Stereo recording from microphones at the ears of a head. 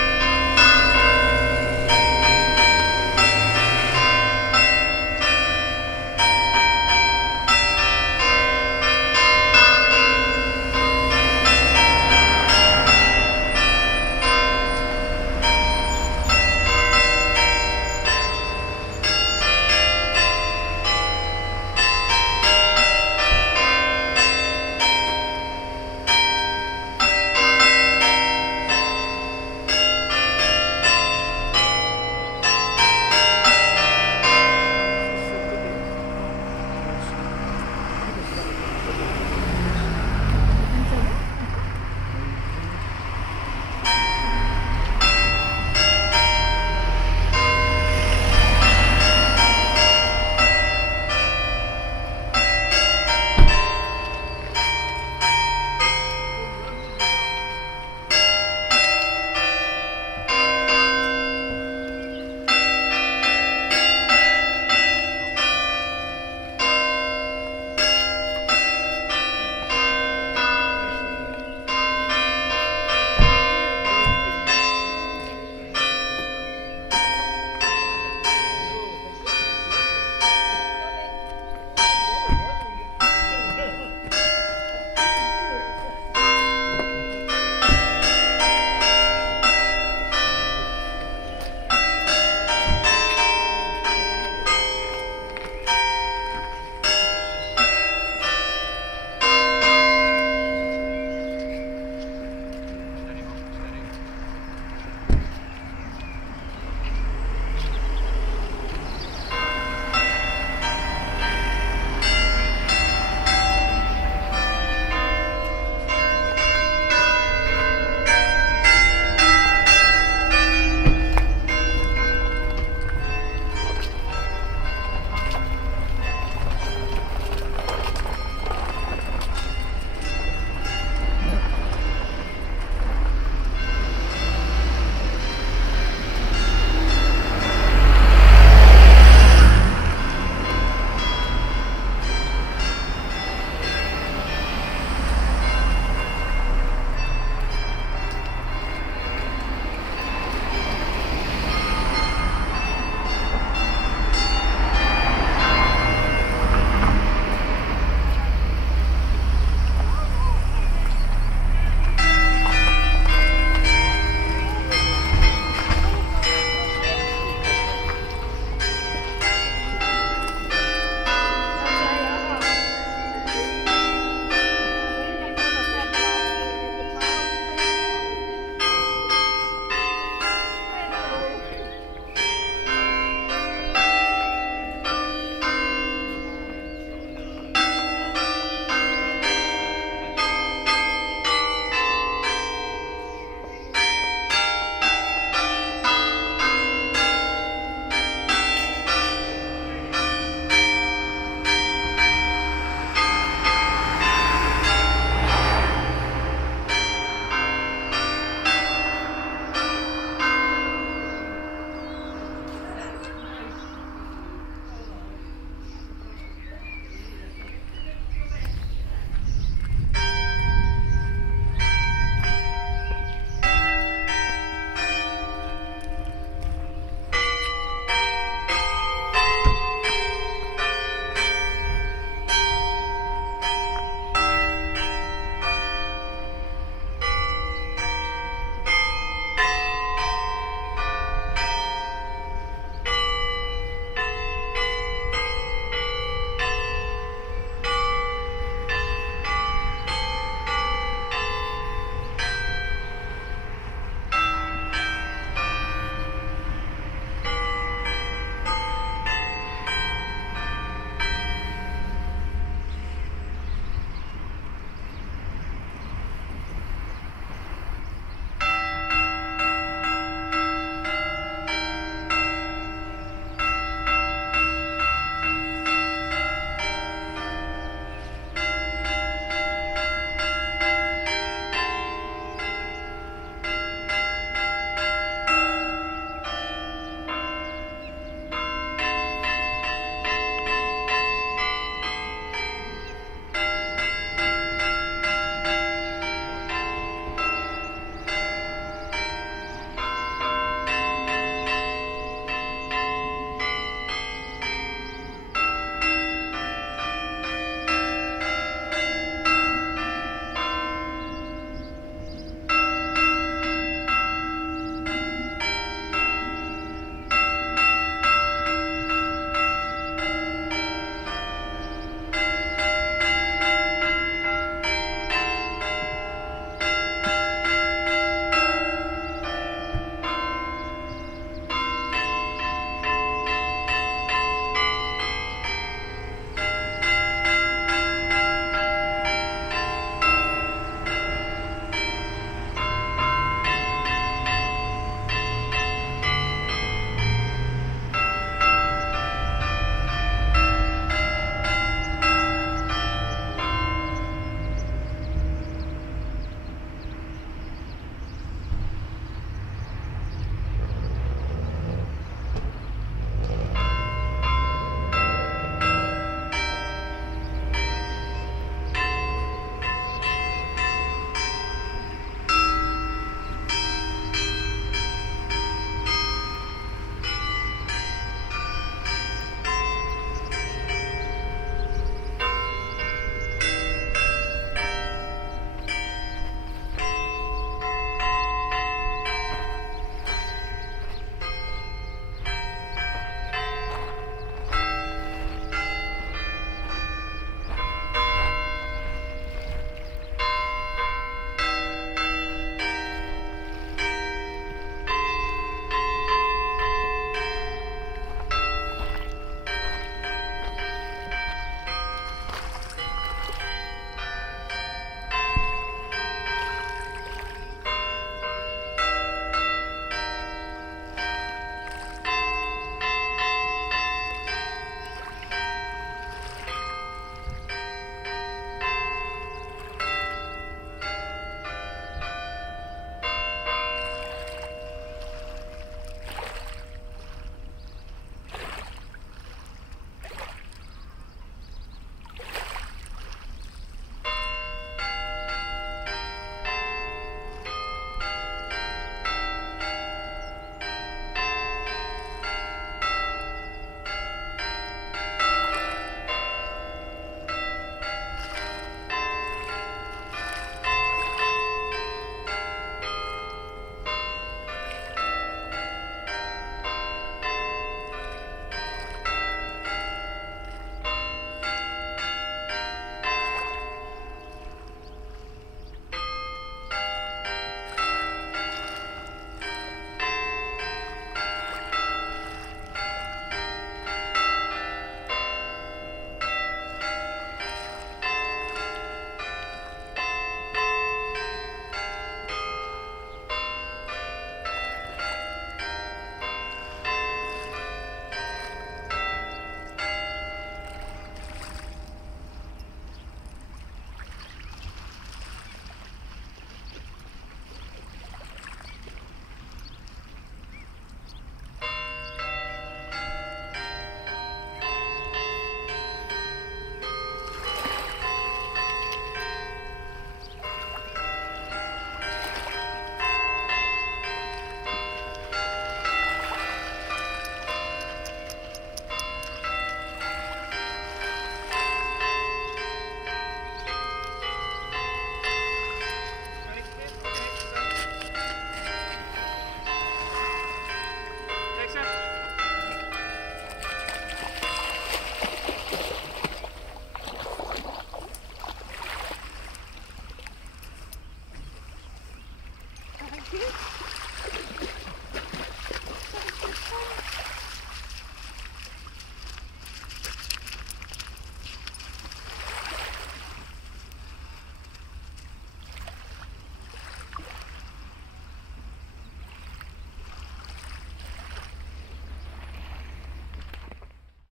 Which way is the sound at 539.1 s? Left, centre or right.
Right.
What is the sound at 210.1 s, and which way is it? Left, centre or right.
Church bell, centre.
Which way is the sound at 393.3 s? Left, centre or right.
Centre.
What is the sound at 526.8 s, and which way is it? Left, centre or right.
Church bell, centre.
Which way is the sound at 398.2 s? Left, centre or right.
Centre.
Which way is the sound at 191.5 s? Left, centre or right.
Centre.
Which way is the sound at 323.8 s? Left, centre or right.
Centre.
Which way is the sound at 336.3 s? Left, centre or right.
Centre.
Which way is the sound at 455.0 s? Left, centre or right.
Centre.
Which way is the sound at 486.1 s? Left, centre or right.
Centre.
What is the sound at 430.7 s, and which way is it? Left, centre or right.
Church bell, centre.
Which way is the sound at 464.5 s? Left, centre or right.
Centre.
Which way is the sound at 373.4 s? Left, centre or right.
Left.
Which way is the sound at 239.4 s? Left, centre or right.
Centre.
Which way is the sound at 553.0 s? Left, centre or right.
Left.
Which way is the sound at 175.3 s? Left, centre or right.
Centre.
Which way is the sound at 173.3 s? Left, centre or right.
Centre.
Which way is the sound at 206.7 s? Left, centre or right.
Centre.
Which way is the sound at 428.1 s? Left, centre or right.
Centre.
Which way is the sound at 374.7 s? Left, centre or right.
Left.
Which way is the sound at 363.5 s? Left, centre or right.
Centre.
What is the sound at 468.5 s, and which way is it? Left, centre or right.
Church bell, centre.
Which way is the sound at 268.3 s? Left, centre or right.
Centre.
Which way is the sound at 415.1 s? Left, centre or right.
Centre.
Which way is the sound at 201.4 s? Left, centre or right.
Centre.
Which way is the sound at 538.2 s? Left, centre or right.
Centre.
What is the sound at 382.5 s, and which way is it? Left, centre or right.
Music, right.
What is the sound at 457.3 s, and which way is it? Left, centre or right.
Church bell, centre.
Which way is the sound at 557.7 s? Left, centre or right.
Left.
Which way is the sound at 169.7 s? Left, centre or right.
Centre.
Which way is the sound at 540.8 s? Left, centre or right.
Centre.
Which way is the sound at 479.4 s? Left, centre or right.
Centre.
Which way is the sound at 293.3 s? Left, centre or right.
Centre.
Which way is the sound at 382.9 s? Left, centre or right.
Right.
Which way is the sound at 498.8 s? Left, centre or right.
Centre.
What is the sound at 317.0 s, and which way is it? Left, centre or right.
Church bell, centre.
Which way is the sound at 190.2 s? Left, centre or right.
Centre.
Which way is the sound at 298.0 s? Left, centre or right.
Centre.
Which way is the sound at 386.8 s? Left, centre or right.
Left.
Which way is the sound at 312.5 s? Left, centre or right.
Centre.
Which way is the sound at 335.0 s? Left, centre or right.
Centre.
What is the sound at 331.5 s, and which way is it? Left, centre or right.
Church bell, centre.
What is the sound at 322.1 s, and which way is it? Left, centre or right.
Church bell, centre.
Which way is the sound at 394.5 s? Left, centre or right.
Centre.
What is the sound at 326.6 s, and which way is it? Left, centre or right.
Church bell, centre.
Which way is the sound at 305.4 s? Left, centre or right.
Centre.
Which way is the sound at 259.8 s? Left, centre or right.
Centre.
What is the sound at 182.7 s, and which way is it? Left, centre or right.
Church bell, right.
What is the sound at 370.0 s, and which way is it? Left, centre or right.
Church bell, left.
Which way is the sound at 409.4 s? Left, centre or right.
Centre.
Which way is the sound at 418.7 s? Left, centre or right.
Centre.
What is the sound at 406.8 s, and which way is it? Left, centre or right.
Church bell, centre.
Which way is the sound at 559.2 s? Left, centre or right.
Left.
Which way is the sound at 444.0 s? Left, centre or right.
Centre.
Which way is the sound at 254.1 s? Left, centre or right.
Centre.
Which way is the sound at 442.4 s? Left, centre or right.
Right.